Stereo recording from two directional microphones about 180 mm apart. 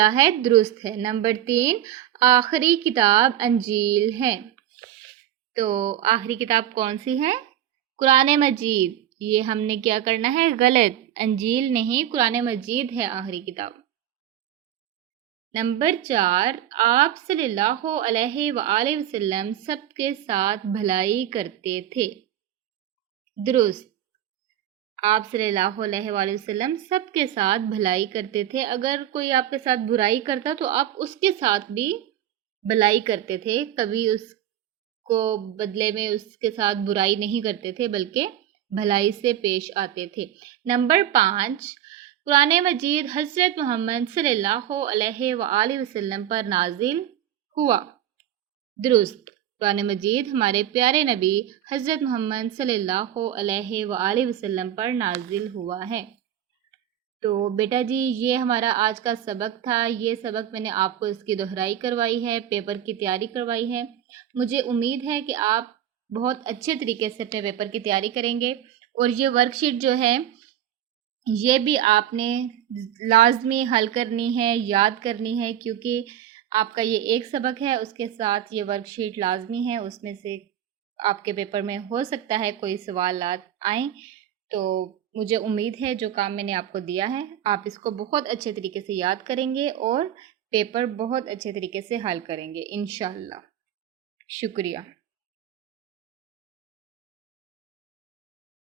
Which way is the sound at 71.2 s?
25° right (ahead or behind).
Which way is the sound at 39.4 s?
20° right (ahead or behind).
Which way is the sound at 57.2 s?
30° right (ahead or behind).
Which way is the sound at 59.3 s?
20° right (ahead or behind).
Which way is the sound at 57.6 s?
15° right (ahead or behind).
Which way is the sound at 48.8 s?
20° right (ahead or behind).